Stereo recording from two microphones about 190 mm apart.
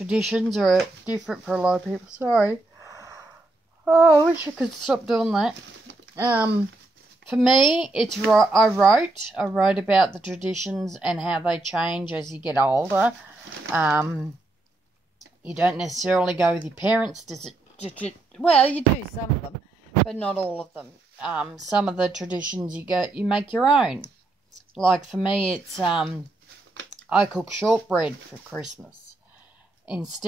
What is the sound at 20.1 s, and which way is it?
Speech, 5° left (ahead or behind).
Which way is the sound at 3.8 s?
15° right (ahead or behind).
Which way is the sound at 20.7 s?
5° right (ahead or behind).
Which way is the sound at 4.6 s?
Centre (ahead or behind).